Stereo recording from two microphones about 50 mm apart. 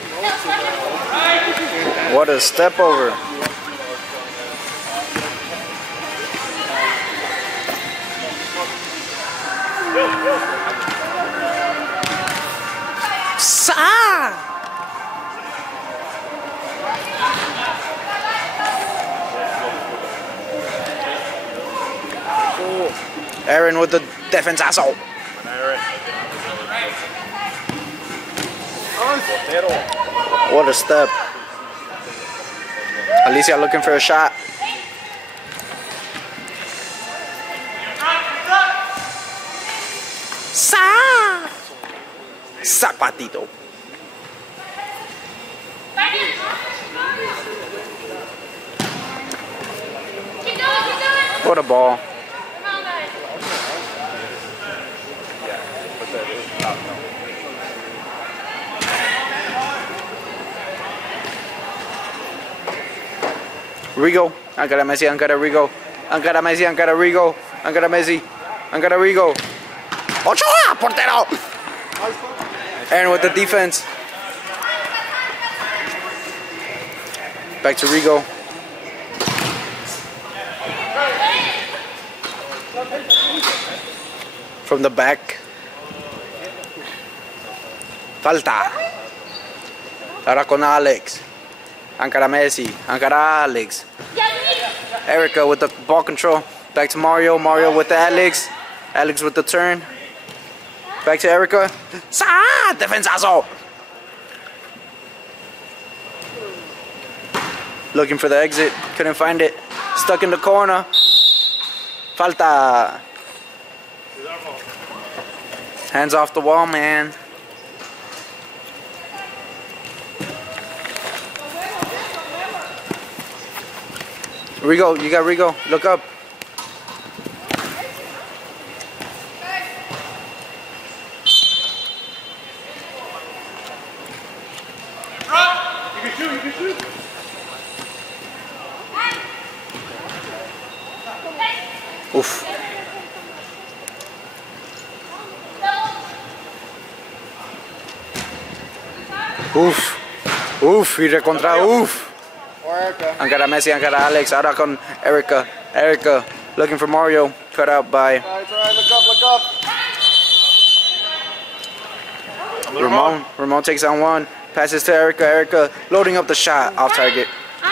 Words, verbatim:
What a step over. Ah! Aaron with the defense asshole. What a step. Alicia looking for a shot. Sa Zapatito. What a ball. Rigo, Ankara Messi, Ankara Rigo, Ankara Messi, Ankara Rigo, Ankara Messi, Ankara Rigo. Ochoa, portero! Aaron with the defense. Back to Rigo. From the back. Falta. Ahora con Alex. Ankara Messi, Ankara Alex. Erica with the ball control. Back to Mario, Mario with the Alex. Alex with the turn. Back to Erica. Sa defensazo. Looking for the exit, couldn't find it. Stuck in the corner. Falta. Hands off the wall, man. Rigo, you got Rigo. Look up. You can shoot, you can shoot. Oof. Uf. Uf, y recontra uf. Ankara Messi, Ankara Alex, ahora con Erica. Erica looking for Mario, cut out by right, right, look up, look up. Ramon. Ramon takes on one, passes to Erica. Erica loading up the shot, off target.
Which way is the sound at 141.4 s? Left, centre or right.
Centre.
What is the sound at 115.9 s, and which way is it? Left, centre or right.
Speech, centre.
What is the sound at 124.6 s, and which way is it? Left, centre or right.
Speech, centre.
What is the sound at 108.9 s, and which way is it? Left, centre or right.
Speech, centre.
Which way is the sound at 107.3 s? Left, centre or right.
Centre.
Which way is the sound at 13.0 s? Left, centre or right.
Centre.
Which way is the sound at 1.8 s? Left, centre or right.
Right.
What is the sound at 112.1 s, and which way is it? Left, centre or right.
Speech, centre.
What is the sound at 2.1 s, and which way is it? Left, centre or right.
Speech, centre.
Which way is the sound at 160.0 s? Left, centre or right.
Centre.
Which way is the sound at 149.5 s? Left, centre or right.
Centre.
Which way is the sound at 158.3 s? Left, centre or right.
Centre.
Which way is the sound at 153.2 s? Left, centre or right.
Centre.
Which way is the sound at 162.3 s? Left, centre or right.
Centre.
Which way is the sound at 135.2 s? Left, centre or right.
Centre.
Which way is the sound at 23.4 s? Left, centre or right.
Centre.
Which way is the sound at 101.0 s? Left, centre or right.
Centre.